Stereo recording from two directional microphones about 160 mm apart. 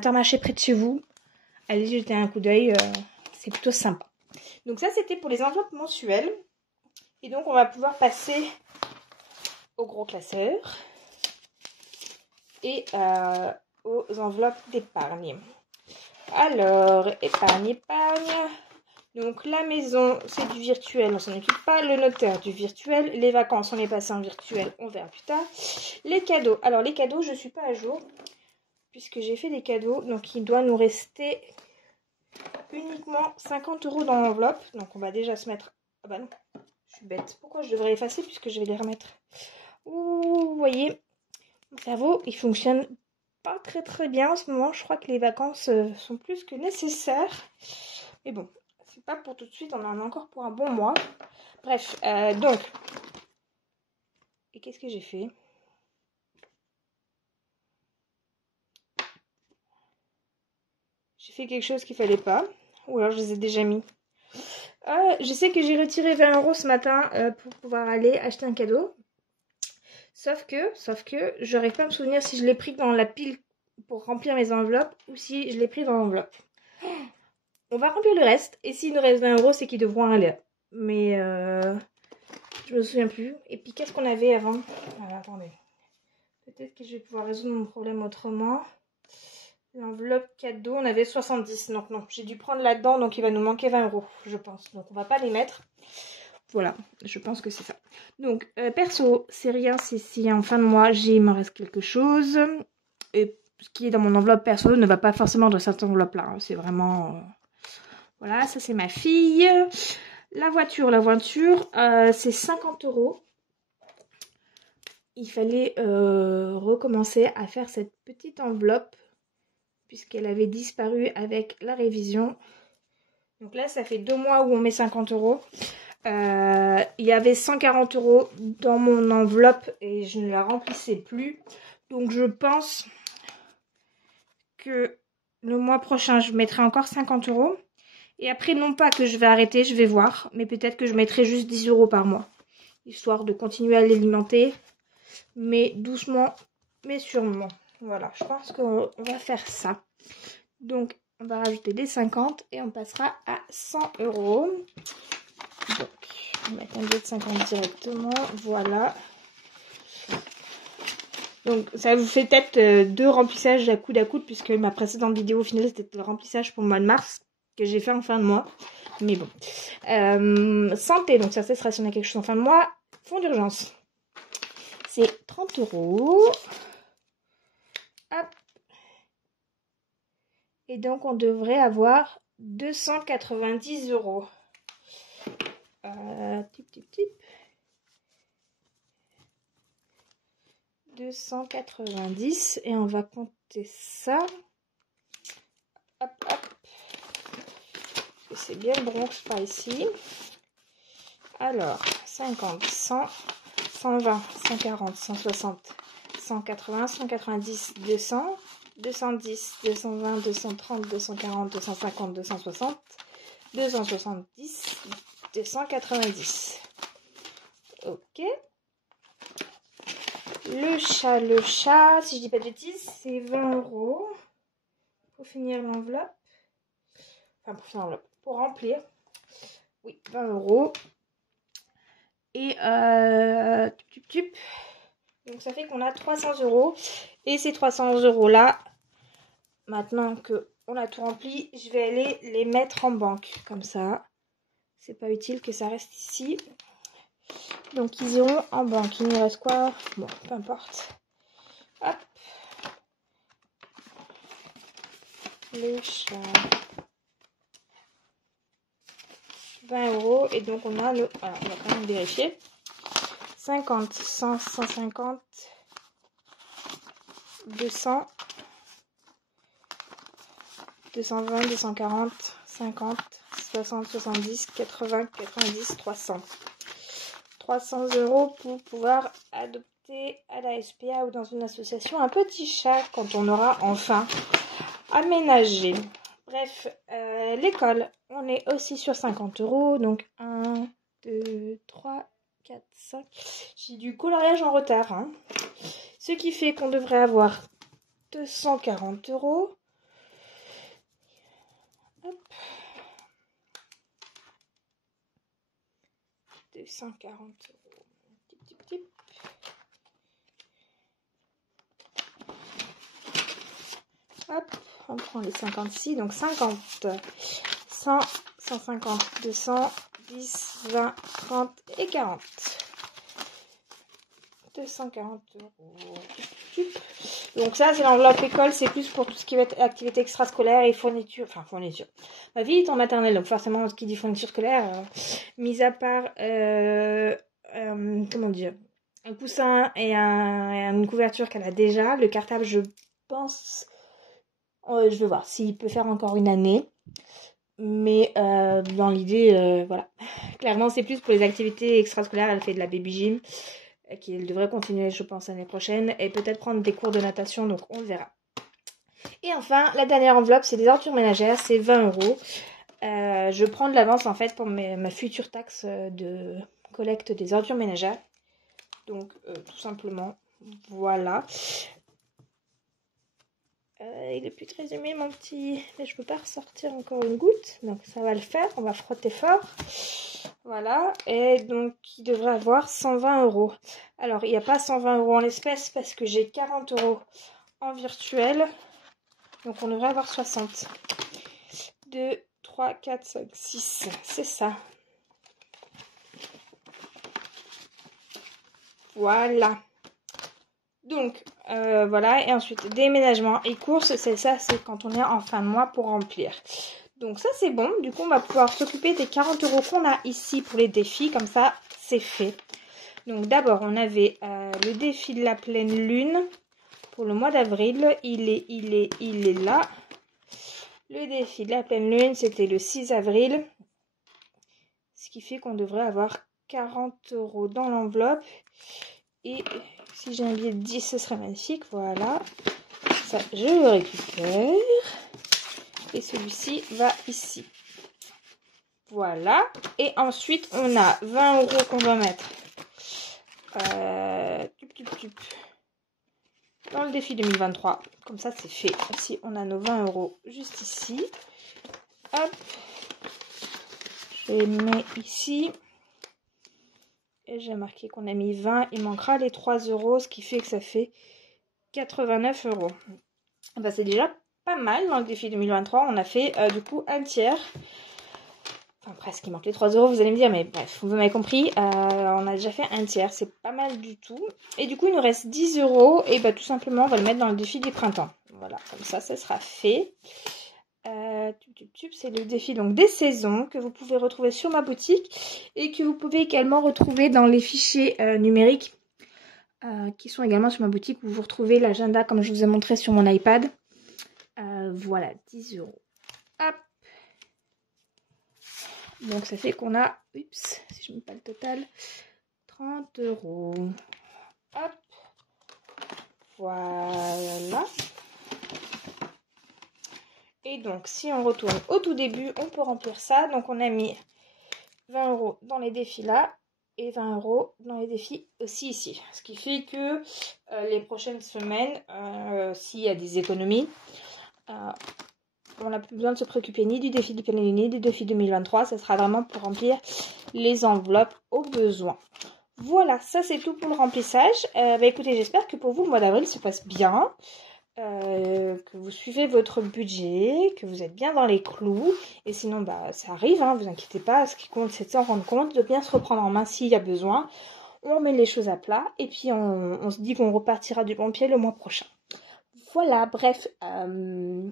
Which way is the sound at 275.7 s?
35° right (ahead or behind).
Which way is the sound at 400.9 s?
40° right (ahead or behind).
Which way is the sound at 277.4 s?
35° right (ahead or behind).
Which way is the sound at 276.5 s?
35° right (ahead or behind).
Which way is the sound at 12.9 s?
35° right (ahead or behind).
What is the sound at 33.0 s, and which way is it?
Speech, 45° right (ahead or behind).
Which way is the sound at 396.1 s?
45° right (ahead or behind).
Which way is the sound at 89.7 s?
60° right (ahead or behind).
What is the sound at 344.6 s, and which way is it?
Speech, 45° right (ahead or behind).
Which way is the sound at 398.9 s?
45° right (ahead or behind).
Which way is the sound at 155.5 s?
5° right (ahead or behind).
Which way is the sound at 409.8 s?
35° right (ahead or behind).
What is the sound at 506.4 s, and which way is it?
Speech, 40° right (ahead or behind).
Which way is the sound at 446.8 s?
35° right (ahead or behind).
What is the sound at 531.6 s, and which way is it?
Speech, 35° right (ahead or behind).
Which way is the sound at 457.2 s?
40° right (ahead or behind).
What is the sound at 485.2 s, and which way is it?
Speech, 35° right (ahead or behind).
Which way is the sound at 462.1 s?
40° right (ahead or behind).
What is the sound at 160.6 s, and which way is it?
Crumpling, 50° right (ahead or behind).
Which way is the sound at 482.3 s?
35° right (ahead or behind).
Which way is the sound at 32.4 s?
60° right (ahead or behind).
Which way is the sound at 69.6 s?
65° right (ahead or behind).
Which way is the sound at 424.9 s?
45° right (ahead or behind).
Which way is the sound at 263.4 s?
30° right (ahead or behind).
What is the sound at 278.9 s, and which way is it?
Speech, 35° right (ahead or behind).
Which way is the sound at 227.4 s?
55° right (ahead or behind).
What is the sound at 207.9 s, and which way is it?
Speech, 40° right (ahead or behind).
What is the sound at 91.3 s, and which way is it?
Speech, 50° right (ahead or behind).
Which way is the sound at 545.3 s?
40° right (ahead or behind).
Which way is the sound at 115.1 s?
75° right (ahead or behind).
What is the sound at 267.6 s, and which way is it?
Speech, 35° right (ahead or behind).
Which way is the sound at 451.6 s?
40° right (ahead or behind).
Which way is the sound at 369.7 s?
45° right (ahead or behind).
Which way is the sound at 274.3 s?
35° right (ahead or behind).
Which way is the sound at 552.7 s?
35° right (ahead or behind).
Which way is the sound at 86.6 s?
50° right (ahead or behind).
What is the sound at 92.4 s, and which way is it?
Speech, 40° right (ahead or behind).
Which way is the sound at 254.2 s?
55° right (ahead or behind).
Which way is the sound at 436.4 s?
40° right (ahead or behind).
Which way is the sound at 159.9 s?
45° right (ahead or behind).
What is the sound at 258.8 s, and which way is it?
Speech, 55° right (ahead or behind).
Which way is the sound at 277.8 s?
15° right (ahead or behind).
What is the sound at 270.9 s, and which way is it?
Speech, 35° right (ahead or behind).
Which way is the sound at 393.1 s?
45° right (ahead or behind).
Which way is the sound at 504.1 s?
45° right (ahead or behind).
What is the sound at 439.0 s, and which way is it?
Speech, 35° right (ahead or behind).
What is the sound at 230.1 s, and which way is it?
Speech, 40° right (ahead or behind).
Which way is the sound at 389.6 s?
35° right (ahead or behind).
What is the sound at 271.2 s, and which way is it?
Speech, 10° right (ahead or behind).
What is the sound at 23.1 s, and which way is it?
Speech, 40° right (ahead or behind).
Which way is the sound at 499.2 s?
55° right (ahead or behind).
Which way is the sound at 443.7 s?
40° right (ahead or behind).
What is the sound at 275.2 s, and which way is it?
Speech, 15° right (ahead or behind).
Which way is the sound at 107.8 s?
90° right.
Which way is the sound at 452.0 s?
50° right (ahead or behind).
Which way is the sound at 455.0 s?
35° right (ahead or behind).